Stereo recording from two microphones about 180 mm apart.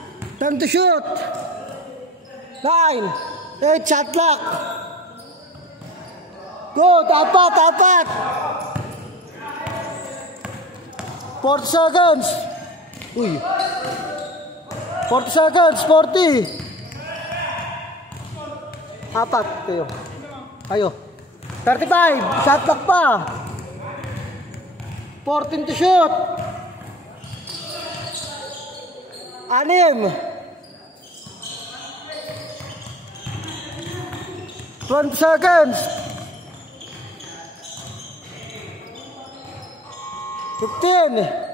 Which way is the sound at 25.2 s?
Centre (ahead or behind).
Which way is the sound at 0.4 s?
45° right (ahead or behind).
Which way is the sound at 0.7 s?
70° right (ahead or behind).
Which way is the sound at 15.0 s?
25° left (ahead or behind).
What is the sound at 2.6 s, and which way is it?
A man's voice, 35° right (ahead or behind).